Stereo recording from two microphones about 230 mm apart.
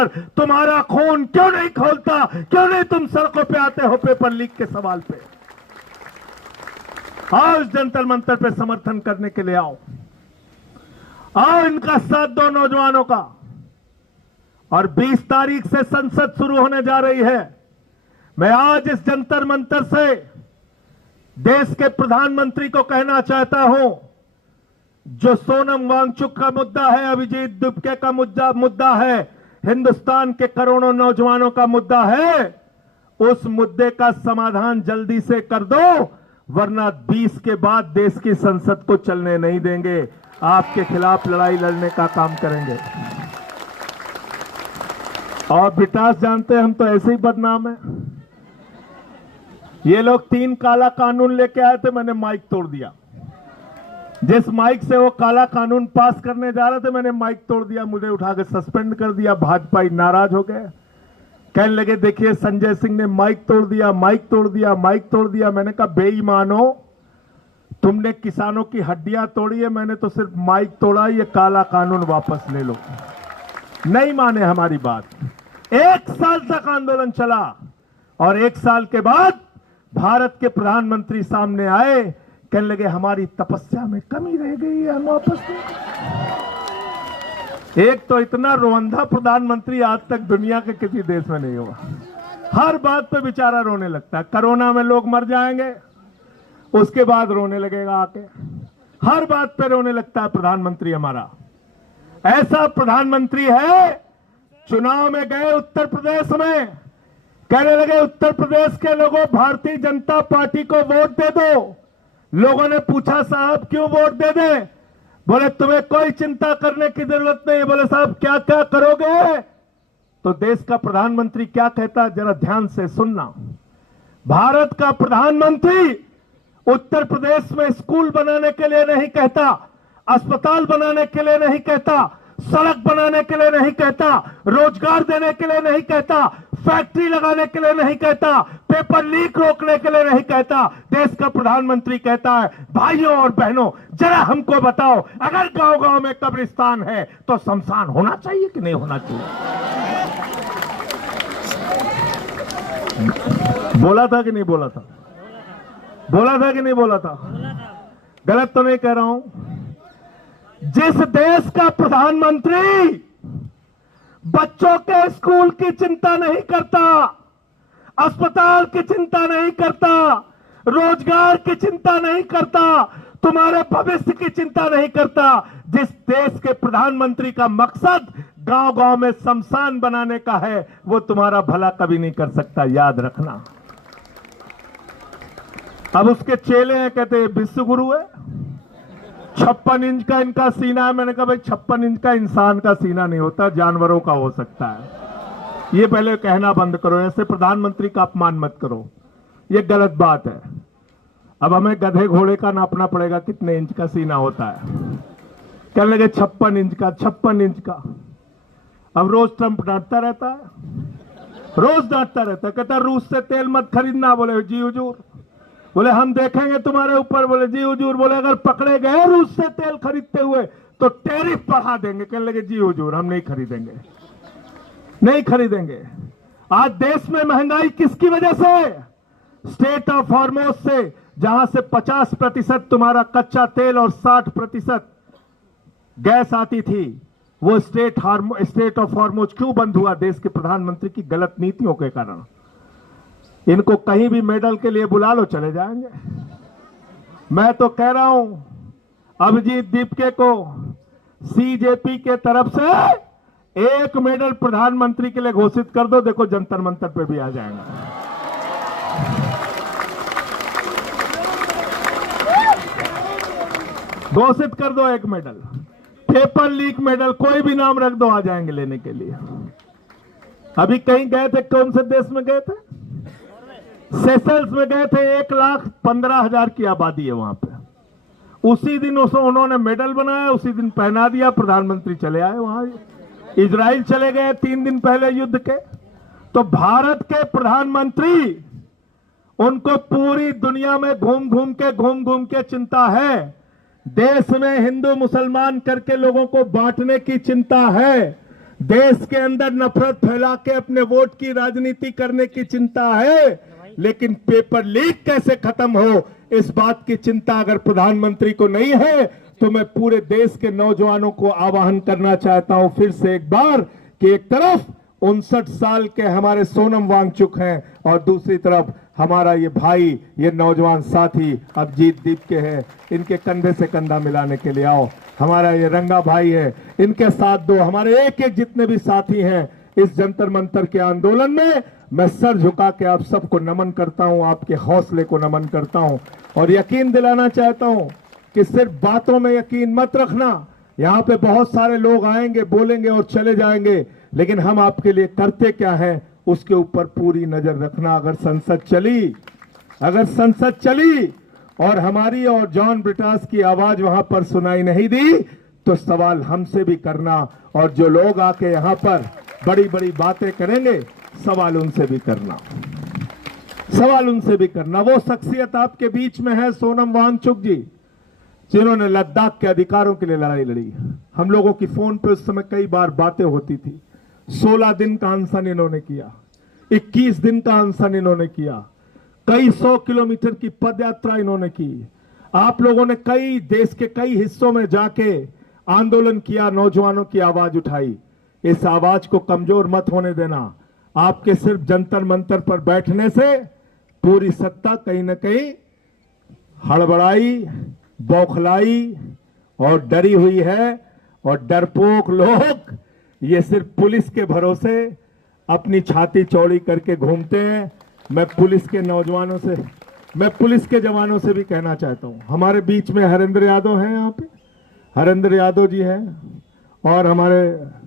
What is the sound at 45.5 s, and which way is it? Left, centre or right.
A man's voice, left.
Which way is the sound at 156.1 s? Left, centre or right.
Left.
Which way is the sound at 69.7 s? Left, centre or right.
Left.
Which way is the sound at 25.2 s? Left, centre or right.
Left.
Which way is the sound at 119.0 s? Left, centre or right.
Left.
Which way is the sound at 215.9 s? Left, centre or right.
Left.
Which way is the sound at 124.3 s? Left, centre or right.
Left.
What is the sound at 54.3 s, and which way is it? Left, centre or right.
A man's voice, left.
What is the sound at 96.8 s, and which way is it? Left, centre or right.
Speech, left.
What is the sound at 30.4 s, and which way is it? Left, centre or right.
A man's voice, left.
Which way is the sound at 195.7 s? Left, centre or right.
Left.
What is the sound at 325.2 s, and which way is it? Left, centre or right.
A man's voice, left.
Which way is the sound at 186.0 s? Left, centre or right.
Left.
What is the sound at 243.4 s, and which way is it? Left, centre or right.
A man's voice, left.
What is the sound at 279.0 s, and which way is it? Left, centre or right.
A man's voice, left.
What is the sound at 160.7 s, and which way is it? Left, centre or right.
A man's voice, left.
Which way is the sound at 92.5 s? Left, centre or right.
Left.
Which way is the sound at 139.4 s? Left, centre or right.
Left.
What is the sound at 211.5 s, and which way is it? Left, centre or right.
A man's voice, left.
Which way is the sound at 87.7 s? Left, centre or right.
Left.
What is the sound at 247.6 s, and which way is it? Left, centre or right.
A man's voice, left.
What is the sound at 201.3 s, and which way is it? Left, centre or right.
A man's voice, left.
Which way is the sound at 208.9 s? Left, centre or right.
Left.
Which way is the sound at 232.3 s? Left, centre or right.
Left.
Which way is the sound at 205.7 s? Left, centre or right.
Left.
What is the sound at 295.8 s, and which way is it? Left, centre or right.
A man's voice, left.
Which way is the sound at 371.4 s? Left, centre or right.
Left.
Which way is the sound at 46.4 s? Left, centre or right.
Left.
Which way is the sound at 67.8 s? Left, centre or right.
Left.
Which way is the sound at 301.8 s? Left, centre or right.
Left.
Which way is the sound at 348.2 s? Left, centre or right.
Left.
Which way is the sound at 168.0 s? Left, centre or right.
Left.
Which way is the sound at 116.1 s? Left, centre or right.
Left.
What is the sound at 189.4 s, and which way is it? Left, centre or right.
A man's voice, left.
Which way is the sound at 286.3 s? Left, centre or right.
Left.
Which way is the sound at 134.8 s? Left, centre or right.
Left.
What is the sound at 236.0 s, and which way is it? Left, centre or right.
A man's voice, left.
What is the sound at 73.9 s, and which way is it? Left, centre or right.
A man's voice, left.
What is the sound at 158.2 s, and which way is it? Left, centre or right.
A man's voice, left.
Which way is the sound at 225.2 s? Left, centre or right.
Left.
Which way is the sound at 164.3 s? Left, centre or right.
Left.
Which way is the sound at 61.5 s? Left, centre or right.
Left.